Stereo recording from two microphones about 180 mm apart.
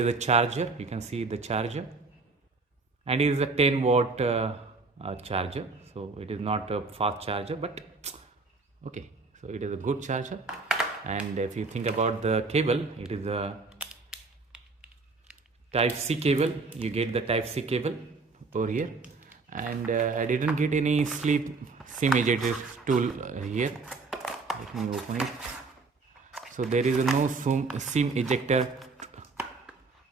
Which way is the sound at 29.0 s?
40° right (ahead or behind).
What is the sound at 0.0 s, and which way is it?
Speech, 40° right (ahead or behind).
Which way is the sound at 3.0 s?
35° right (ahead or behind).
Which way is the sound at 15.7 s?
35° right (ahead or behind).